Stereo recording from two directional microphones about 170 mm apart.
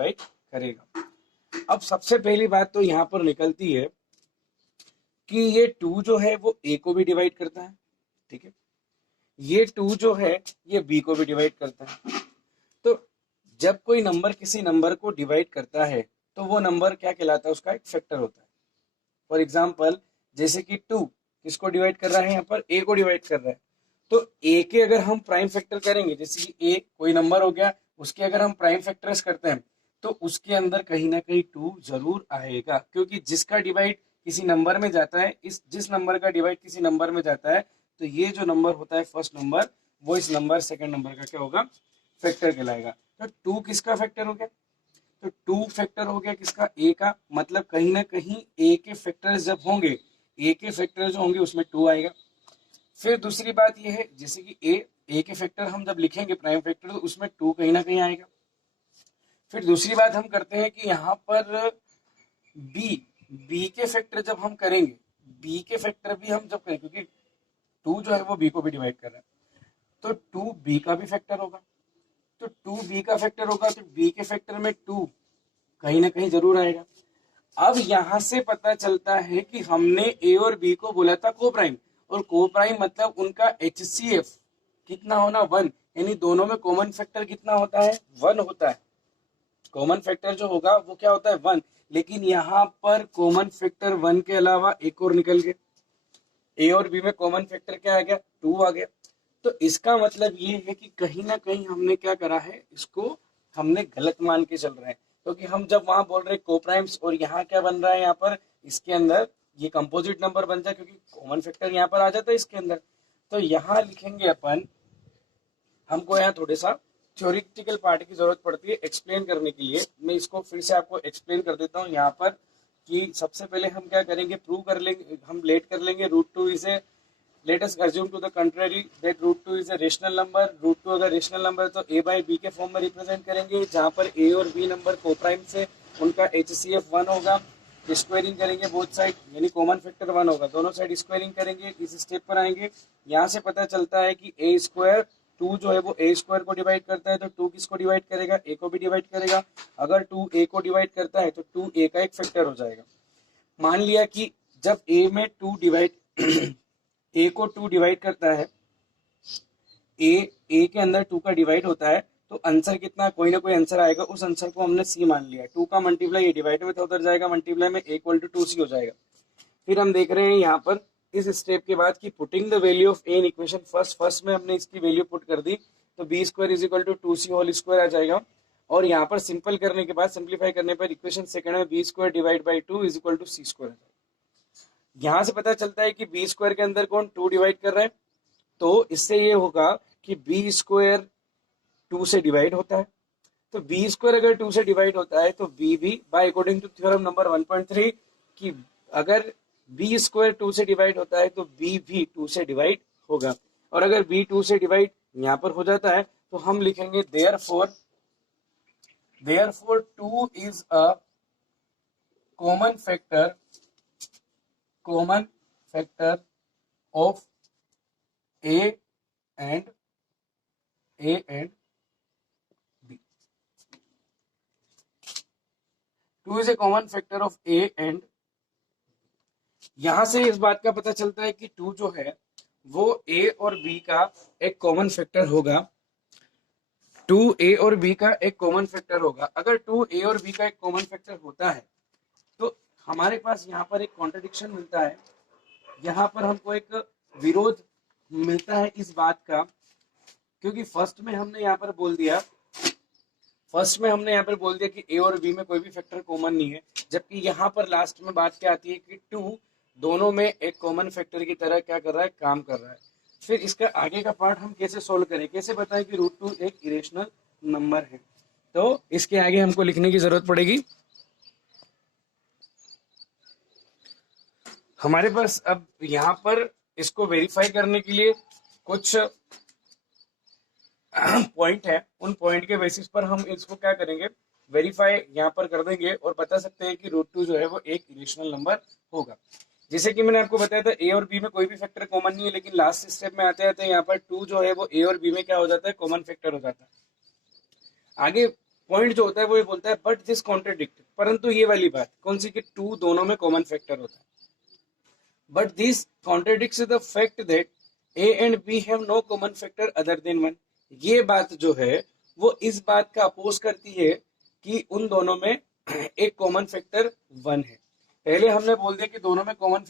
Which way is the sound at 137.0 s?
25° left (ahead or behind).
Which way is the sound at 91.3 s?
25° left (ahead or behind).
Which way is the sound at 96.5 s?
20° left (ahead or behind).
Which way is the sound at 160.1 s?
25° left (ahead or behind).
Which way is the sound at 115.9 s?
25° left (ahead or behind).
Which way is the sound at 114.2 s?
25° left (ahead or behind).